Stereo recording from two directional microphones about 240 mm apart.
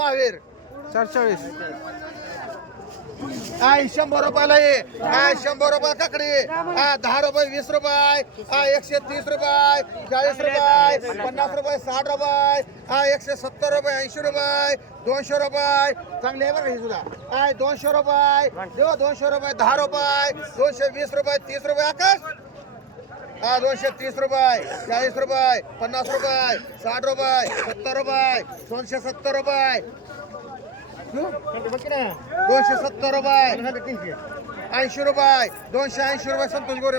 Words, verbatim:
चारचाळीस I शंभर रुपयाला ये आय शंभर रुपये काकडी हा दहा रुपये वीस रुपये हा एकशे तीस रुपये चाळीस रुपये पन्नास रुपये साठ रुपये हा एकशे सत्तर रुपये ऐंशी रुपये दोनशे रुपये चांगले आहे बरं हे सुद्धा आय दोनशे रुपये देवा दोनशे रुपये दहा रुपये दोनशे वीस रुपये तीस रुपये आकाश हा दोनशे तीस रुपये चाळीस रुपये पन्नास रुपये साठ रुपये सत्तर रुपये दोनशे सत्तर रुपये दोनशे सत्तर रुपये ऐंशी रुपये दोनशे ऐंशी रुपये संतोष गोरे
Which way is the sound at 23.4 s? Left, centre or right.
Centre.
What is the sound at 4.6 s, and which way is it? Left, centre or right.
Speech, centre.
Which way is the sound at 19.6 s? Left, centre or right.
Centre.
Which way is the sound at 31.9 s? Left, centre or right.
Centre.